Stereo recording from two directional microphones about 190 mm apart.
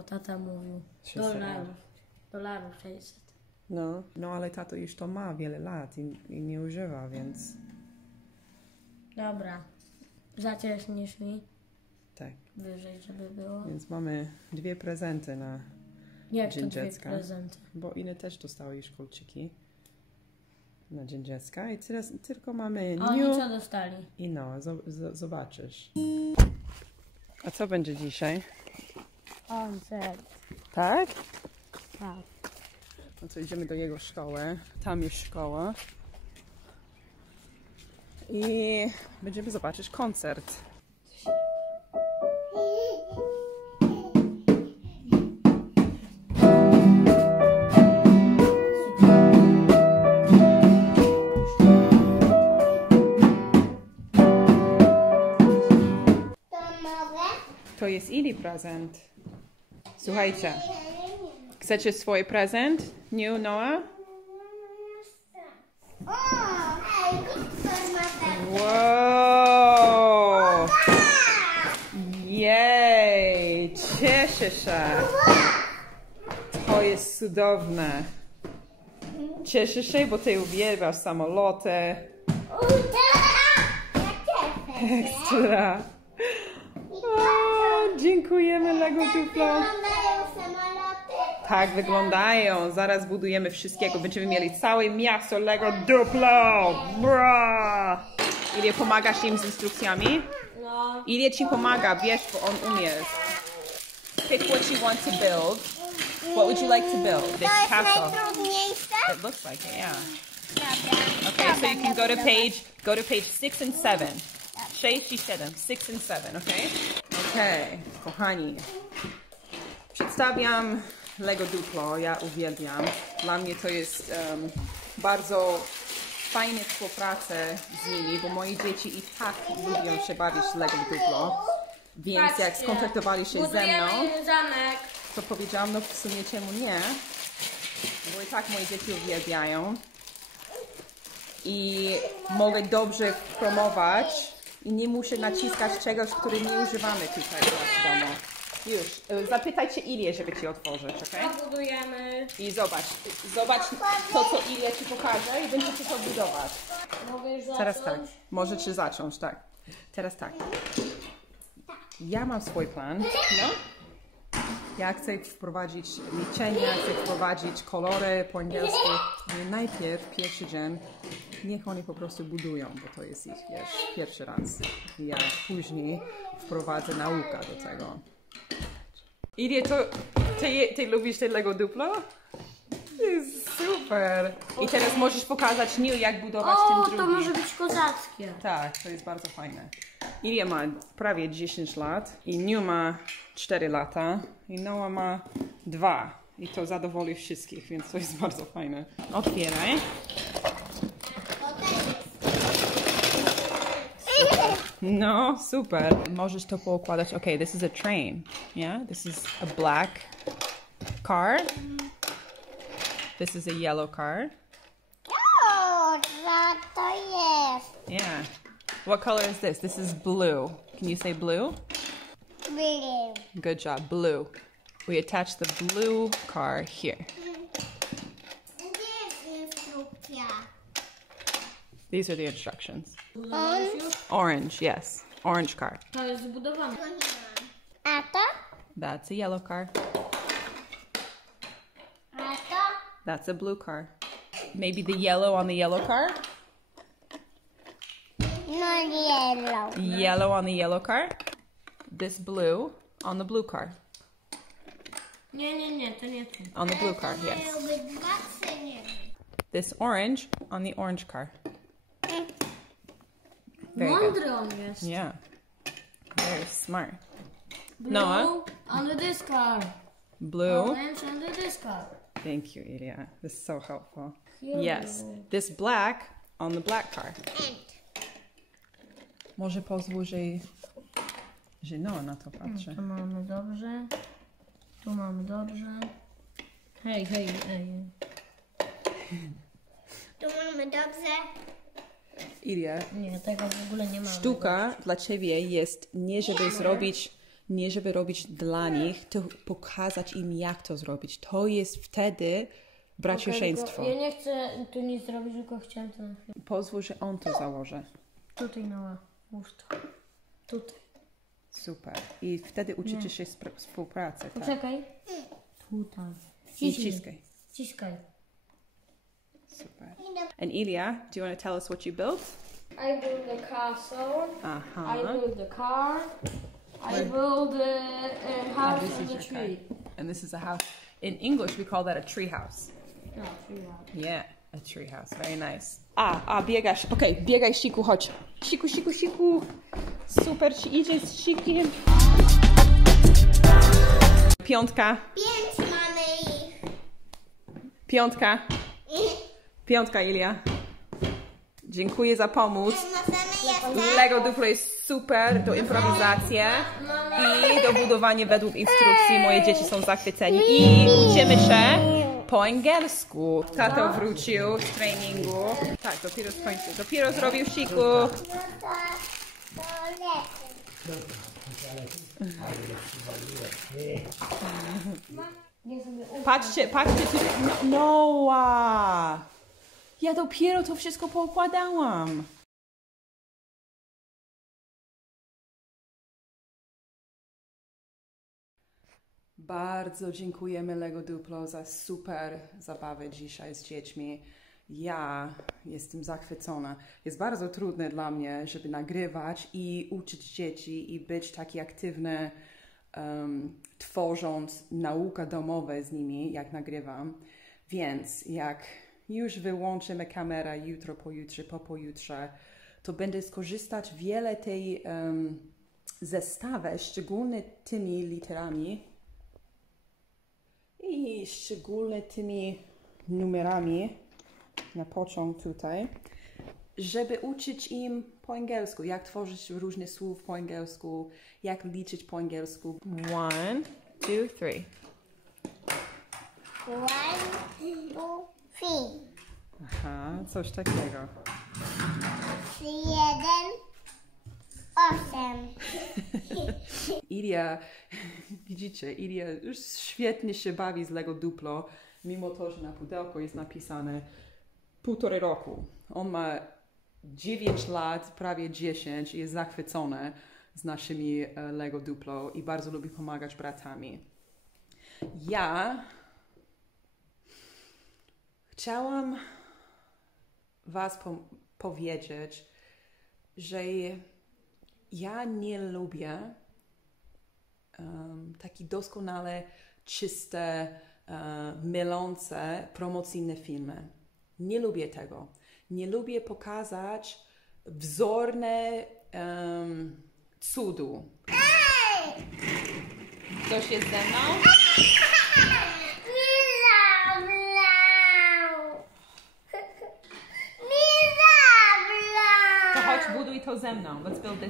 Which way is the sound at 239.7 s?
75° right (ahead or behind).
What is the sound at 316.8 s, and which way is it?
A woman's voice, 5° right (ahead or behind).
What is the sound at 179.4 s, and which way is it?
Speech, 5° right (ahead or behind).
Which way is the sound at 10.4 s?
90° left.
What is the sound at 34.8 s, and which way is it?
Speech, 10° right (ahead or behind).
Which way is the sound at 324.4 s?
5° right (ahead or behind).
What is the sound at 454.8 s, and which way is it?
Speech, 30° right (ahead or behind).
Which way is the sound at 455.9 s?
10° left (ahead or behind).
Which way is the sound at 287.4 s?
40° right (ahead or behind).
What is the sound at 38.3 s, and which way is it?
Speech, 15° left (ahead or behind).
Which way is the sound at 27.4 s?
5° right (ahead or behind).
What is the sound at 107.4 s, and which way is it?
A child's voice, 10° left (ahead or behind).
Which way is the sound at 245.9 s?
25° right (ahead or behind).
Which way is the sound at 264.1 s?
55° right (ahead or behind).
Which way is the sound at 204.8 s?
5° right (ahead or behind).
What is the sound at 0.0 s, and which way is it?
Speech, 75° left (ahead or behind).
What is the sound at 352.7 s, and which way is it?
Child singing, 80° right.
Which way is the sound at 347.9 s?
10° right (ahead or behind).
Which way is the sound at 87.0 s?
10° right (ahead or behind).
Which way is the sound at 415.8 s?
15° right (ahead or behind).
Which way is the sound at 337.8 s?
35° right (ahead or behind).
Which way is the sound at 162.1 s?
10° left (ahead or behind).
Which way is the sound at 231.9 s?
10° right (ahead or behind).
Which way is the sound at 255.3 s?
70° right (ahead or behind).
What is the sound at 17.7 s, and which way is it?
Speech, 20° left (ahead or behind).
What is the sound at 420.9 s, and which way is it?
Speech, 40° right (ahead or behind).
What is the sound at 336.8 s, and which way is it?
Speech, 25° right (ahead or behind).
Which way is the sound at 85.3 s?
10° right (ahead or behind).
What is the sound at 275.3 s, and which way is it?
Speech, centre (ahead or behind).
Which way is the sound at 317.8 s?
55° right (ahead or behind).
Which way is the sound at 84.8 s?
10° right (ahead or behind).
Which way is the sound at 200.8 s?
20° right (ahead or behind).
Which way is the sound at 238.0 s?
25° left (ahead or behind).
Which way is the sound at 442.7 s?
5° left (ahead or behind).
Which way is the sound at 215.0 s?
25° left (ahead or behind).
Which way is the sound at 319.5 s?
10° right (ahead or behind).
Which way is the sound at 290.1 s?
80° right.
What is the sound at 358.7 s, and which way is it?
Speech, 55° left (ahead or behind).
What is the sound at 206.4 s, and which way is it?
Speech, centre (ahead or behind).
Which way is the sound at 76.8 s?
15° right (ahead or behind).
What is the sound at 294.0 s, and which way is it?
Speech, 20° right (ahead or behind).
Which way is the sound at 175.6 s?
20° left (ahead or behind).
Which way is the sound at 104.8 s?
15° right (ahead or behind).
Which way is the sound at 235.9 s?
45° right (ahead or behind).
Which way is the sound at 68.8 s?
5° right (ahead or behind).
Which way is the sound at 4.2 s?
10° left (ahead or behind).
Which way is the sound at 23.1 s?
20° left (ahead or behind).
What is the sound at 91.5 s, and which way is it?
Speech, 10° right (ahead or behind).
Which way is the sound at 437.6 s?
60° right (ahead or behind).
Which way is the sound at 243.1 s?
5° left (ahead or behind).